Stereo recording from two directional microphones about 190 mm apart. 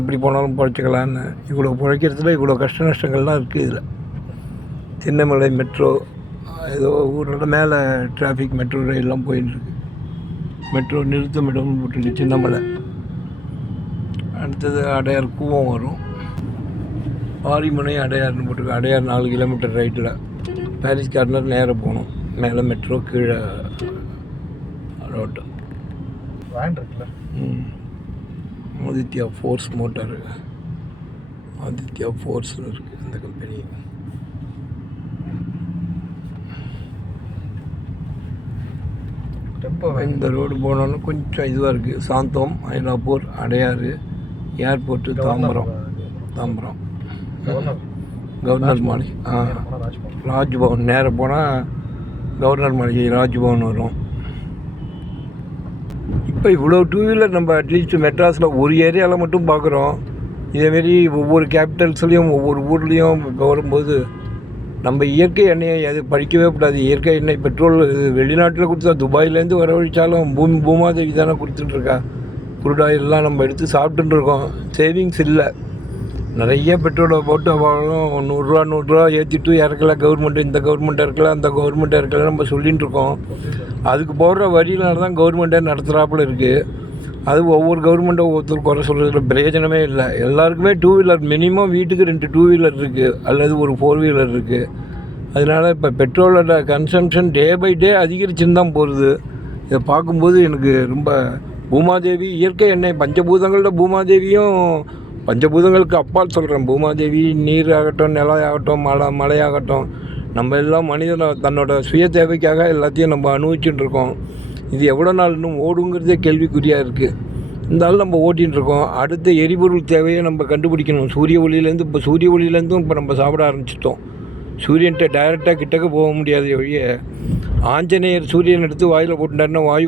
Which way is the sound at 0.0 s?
25° right (ahead or behind).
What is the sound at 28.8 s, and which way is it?
Speech, 15° right (ahead or behind).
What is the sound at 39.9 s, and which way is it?
Speech, 20° right (ahead or behind).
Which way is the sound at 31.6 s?
25° right (ahead or behind).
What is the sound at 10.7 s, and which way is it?
Speech, 15° right (ahead or behind).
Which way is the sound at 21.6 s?
20° right (ahead or behind).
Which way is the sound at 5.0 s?
20° right (ahead or behind).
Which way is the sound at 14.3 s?
5° left (ahead or behind).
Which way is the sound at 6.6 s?
25° right (ahead or behind).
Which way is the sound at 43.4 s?
20° right (ahead or behind).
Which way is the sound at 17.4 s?
15° right (ahead or behind).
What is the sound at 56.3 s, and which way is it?
A man's voice, 10° right (ahead or behind).